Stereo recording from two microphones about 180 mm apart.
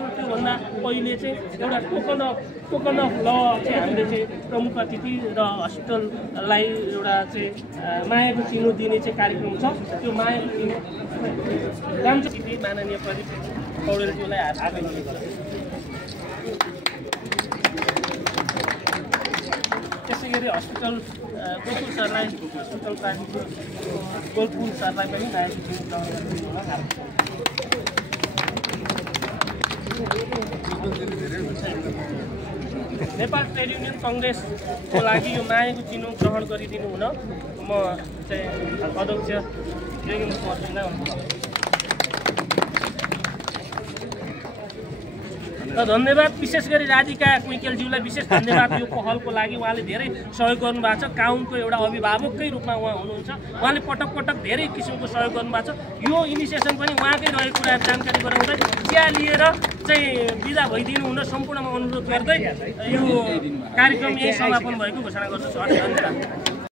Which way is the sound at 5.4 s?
10° left (ahead or behind).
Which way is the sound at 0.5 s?
10° left (ahead or behind).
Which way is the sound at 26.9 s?
50° left (ahead or behind).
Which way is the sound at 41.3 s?
25° left (ahead or behind).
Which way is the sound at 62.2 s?
Centre (ahead or behind).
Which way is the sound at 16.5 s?
45° left (ahead or behind).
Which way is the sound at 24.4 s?
15° left (ahead or behind).